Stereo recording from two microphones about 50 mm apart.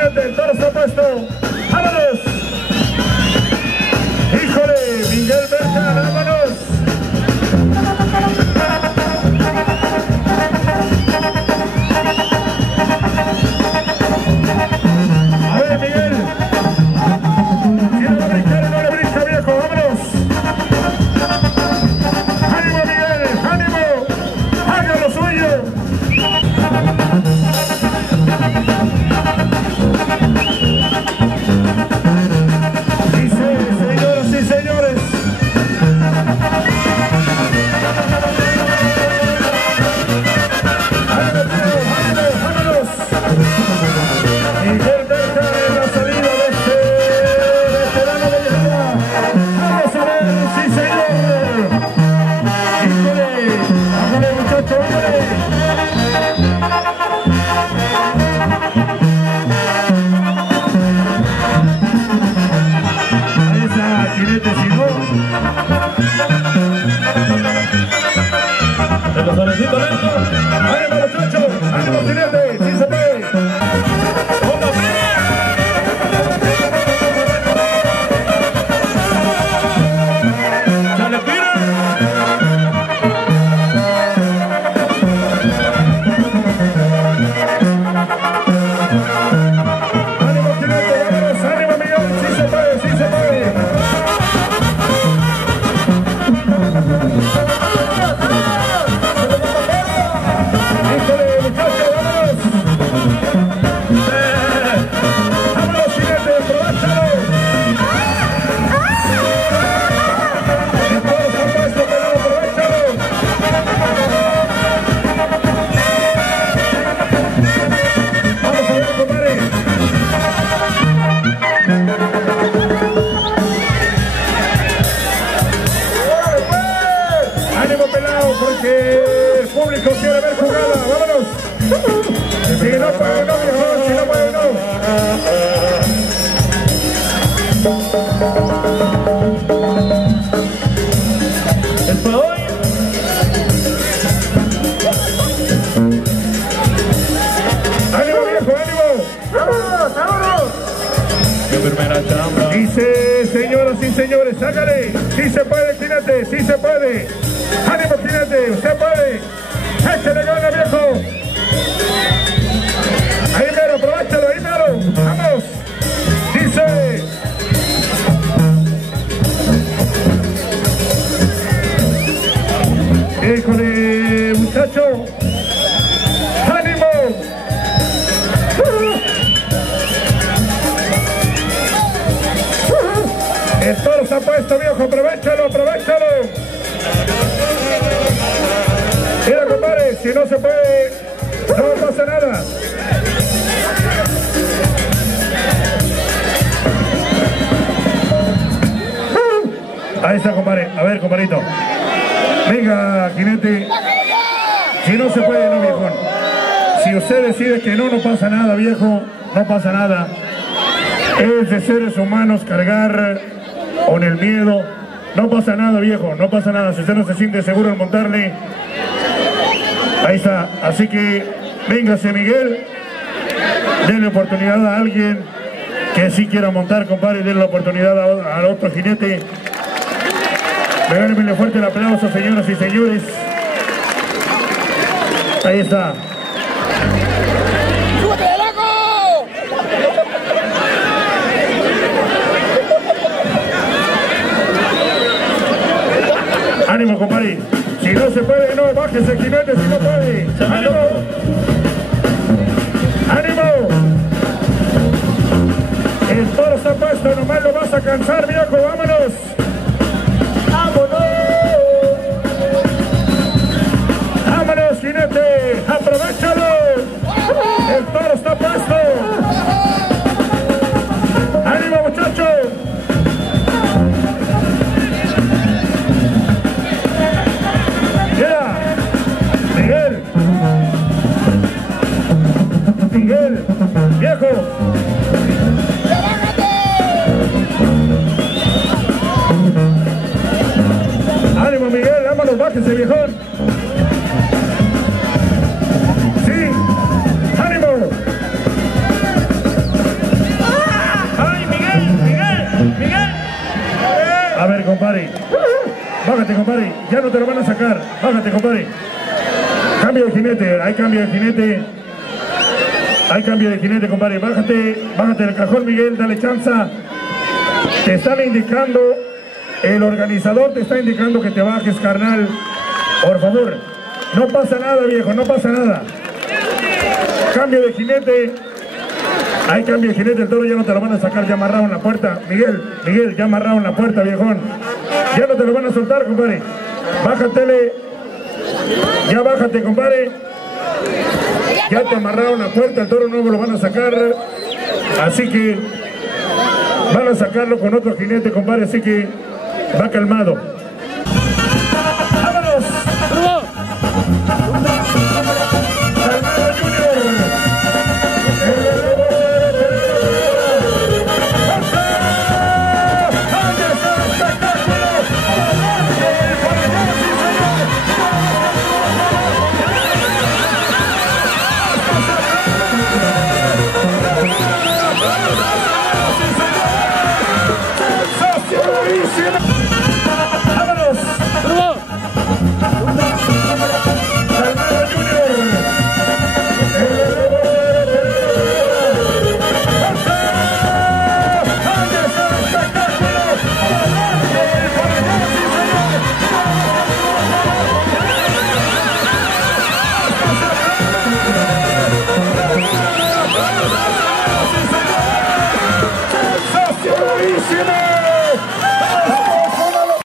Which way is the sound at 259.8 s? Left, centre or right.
Left.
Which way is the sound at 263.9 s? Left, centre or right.
Left.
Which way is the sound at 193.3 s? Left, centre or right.
Left.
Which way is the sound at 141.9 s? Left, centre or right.
Left.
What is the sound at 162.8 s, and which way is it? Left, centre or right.
Music, left.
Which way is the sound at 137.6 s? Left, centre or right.
Left.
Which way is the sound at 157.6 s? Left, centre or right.
Left.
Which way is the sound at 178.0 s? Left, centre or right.
Left.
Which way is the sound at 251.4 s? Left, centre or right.
Left.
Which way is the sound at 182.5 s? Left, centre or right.
Left.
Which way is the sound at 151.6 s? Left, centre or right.
Left.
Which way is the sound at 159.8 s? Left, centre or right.
Left.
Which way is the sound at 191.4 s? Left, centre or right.
Left.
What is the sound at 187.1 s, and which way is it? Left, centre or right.
Music, left.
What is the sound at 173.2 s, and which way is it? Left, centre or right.
Music, left.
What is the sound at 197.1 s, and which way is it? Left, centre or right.
Music, left.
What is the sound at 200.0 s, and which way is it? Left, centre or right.
A man's voice, left.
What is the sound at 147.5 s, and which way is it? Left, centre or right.
Music, left.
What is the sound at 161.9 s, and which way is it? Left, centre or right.
Music, centre.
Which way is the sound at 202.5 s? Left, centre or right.
Left.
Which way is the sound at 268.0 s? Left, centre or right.
Left.